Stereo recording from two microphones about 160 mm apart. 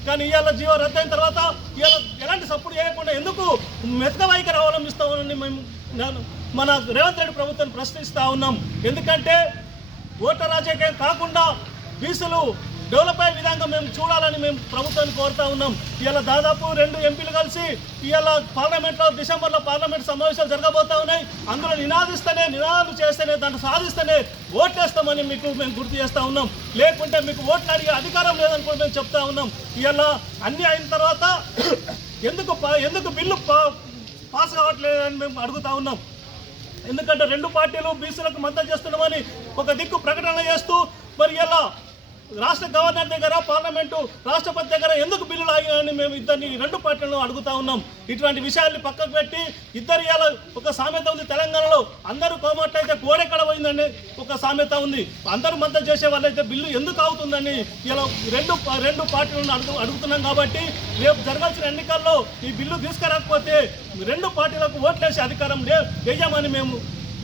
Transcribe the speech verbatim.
కానీ ఇవాళ జీవో రద్దయిన తర్వాత ఇవాళ ఎలాంటి సపోర్ట్ చేయకుండా ఎందుకు మెతక వైఖరి అవలంబిస్తామని మేము మన రేవంత్ రెడ్డి ప్రభుత్వాన్ని ప్రశ్నిస్తూ ఉన్నాం. ఎందుకంటే ఓటర్ రాజకీయం కాకుండా బీసీలు డెవలప్ అయ్యే విధంగా మేము చూడాలని మేము ప్రభుత్వాన్ని కోరుతా ఉన్నాం. ఇవాళ దాదాపు రెండు ఎంపీలు కలిసి ఇవాళ పార్లమెంట్లో డిసెంబర్లో పార్లమెంట్ సమావేశాలు జరగబోతా ఉన్నాయి. అందులో నినాదిస్తేనే నినాదాలు చేస్తేనే దాన్ని సాధిస్తేనే ఓట్లేస్తామని మీకు మేము గుర్తు చేస్తూ ఉన్నాం. లేకుంటే మీకు ఓట్లు అడిగే అధికారం లేదని కూడా మేము చెప్తా ఉన్నాం. ఇవాళ అన్నీ అయిన తర్వాత ఎందుకు ఎందుకు బిల్లు పాస్ కావట్లేదని మేము అడుగుతా ఉన్నాం. ఎందుకంటే రెండు పార్టీలు బీసీలకు మద్దతు చేస్తున్నామని ఒక దిక్కు ప్రకటన చేస్తూ మరి ఇలా రాష్ట్ర గవర్నర్ దగ్గర పార్లమెంటు రాష్ట్రపతి దగ్గర ఎందుకు బిల్లులు ఆగినాయని మేము ఇద్దరిని రెండు పార్టీలను అడుగుతా ఉన్నాం. ఇటువంటి విషయాల్ని పక్కకు పెట్టి ఇద్దరు ఇవాళ ఒక సామెత ఉంది తెలంగాణలో, అందరూ కోమట్లయితే కోడెక్కడ పోయిందని ఒక సామెత ఉంది. అందరూ మద్దతు చేసే వాళ్ళైతే బిల్లు ఎందుకు అవుతుందని ఇలా రెండు రెండు పార్టీలను అడుగు అడుగుతున్నాం కాబట్టి రేపు జరగాల్సిన ఎన్నికల్లో ఈ బిల్లు తీసుకురాకపోతే రెండు పార్టీలకు ఓట్లేసే అధికారం వేయమని మేము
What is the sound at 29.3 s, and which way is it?
A man's voice, 30° left (ahead or behind).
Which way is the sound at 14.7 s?
30° left (ahead or behind).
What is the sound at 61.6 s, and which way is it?
Speech, 35° left (ahead or behind).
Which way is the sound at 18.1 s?
30° left (ahead or behind).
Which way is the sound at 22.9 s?
35° left (ahead or behind).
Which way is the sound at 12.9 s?
35° left (ahead or behind).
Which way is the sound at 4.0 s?
40° left (ahead or behind).